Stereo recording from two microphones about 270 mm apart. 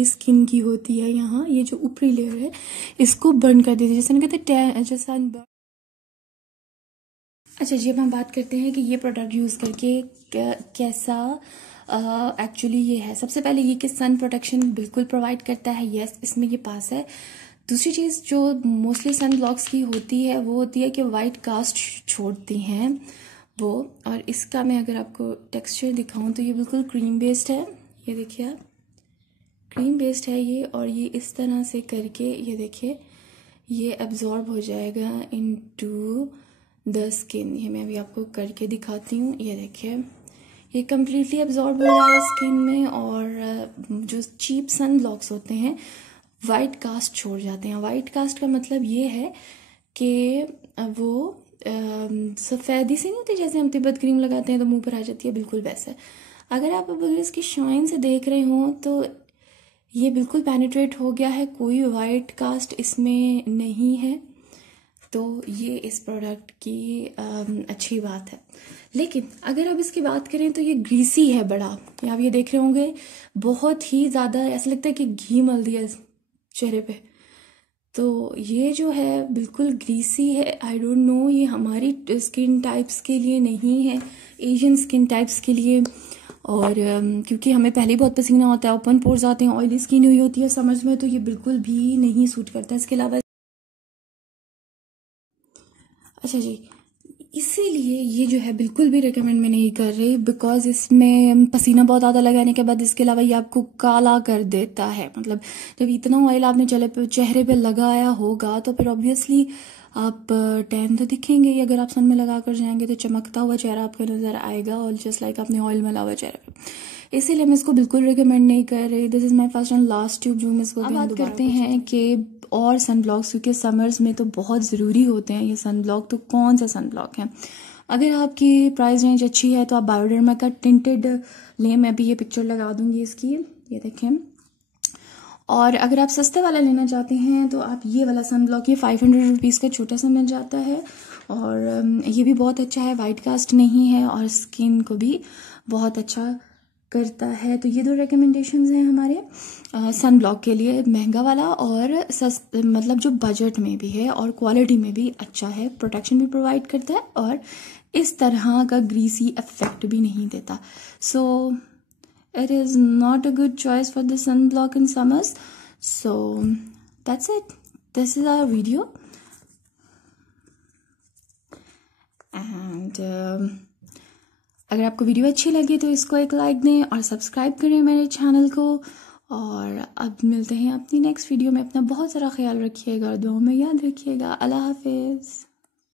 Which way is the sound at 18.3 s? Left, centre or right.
Right.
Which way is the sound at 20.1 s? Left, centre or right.
Right.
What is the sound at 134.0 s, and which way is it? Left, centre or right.
Speech, left.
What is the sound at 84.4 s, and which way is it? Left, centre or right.
A woman's voice, right.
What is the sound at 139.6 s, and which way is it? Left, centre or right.
A woman's voice, left.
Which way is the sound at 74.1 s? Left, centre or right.
Right.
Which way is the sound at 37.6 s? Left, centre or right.
Right.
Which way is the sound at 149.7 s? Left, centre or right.
Left.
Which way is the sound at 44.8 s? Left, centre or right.
Right.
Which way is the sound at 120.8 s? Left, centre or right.
Left.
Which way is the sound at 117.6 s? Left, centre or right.
Right.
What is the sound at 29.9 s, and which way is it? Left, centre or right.
Speech, right.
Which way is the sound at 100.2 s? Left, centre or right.
Right.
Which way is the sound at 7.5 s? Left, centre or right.
Right.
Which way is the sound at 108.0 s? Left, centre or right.
Right.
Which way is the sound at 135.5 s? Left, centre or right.
Left.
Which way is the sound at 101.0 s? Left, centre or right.
Right.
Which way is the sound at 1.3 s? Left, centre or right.
Right.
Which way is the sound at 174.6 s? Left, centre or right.
Left.